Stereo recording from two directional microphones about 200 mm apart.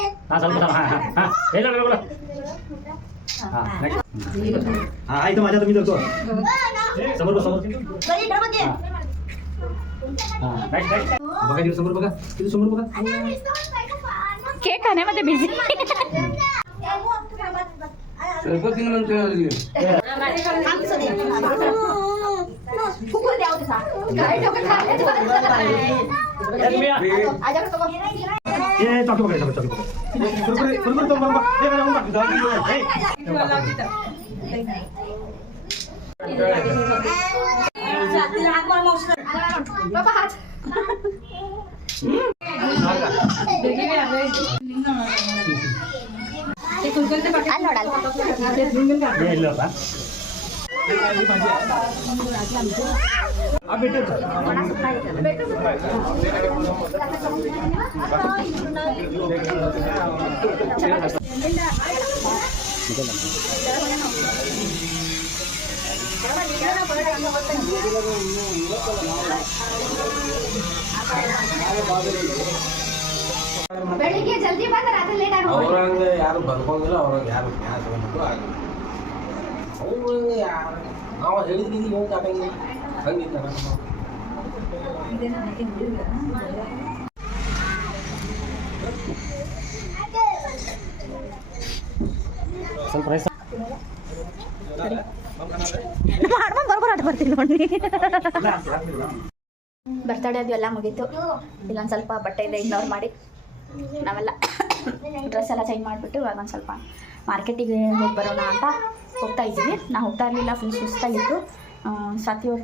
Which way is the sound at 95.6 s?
10° right (ahead or behind).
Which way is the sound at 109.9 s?
5° left (ahead or behind).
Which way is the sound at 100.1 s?
Centre (ahead or behind).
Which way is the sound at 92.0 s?
35° right (ahead or behind).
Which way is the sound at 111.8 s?
5° left (ahead or behind).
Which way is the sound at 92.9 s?
40° right (ahead or behind).